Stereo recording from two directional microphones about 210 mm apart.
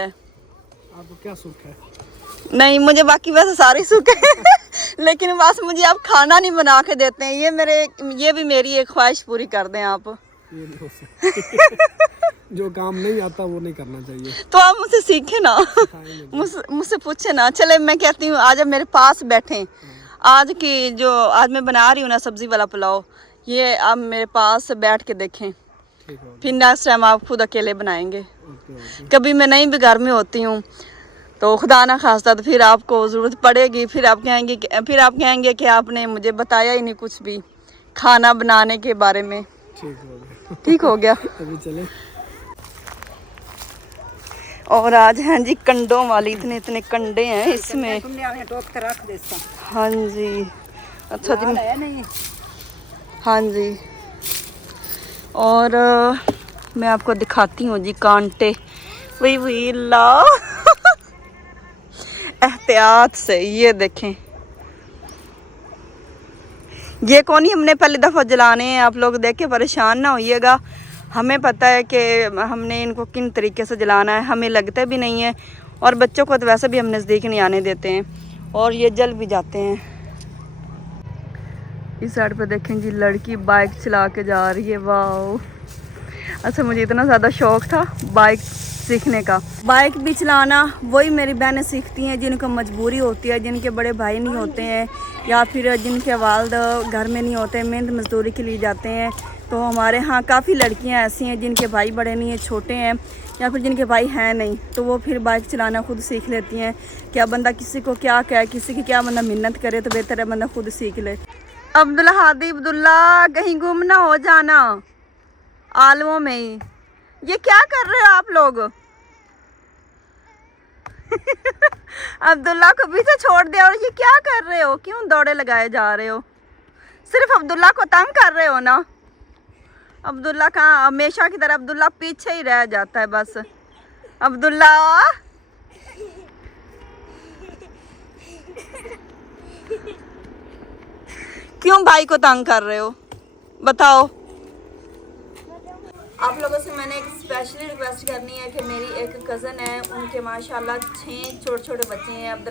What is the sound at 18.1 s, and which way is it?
Speech, 20° right (ahead or behind).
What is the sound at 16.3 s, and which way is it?
Speech, 20° right (ahead or behind).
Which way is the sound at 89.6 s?
10° left (ahead or behind).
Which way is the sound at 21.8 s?
30° right (ahead or behind).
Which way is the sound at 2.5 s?
30° right (ahead or behind).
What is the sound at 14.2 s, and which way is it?
Speech, 25° right (ahead or behind).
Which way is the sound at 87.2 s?
Centre (ahead or behind).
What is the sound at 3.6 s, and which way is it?
Speech, 20° right (ahead or behind).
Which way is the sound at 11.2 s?
15° right (ahead or behind).